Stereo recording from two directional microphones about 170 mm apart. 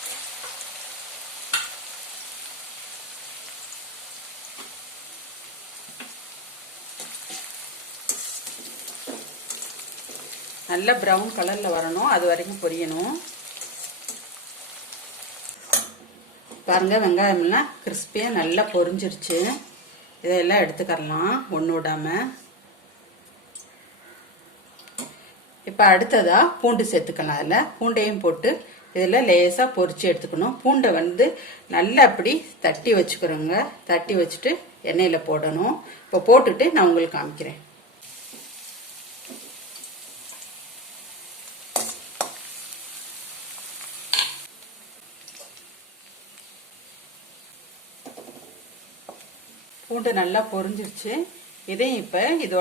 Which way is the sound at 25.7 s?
55° left (ahead or behind).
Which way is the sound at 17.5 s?
55° left (ahead or behind).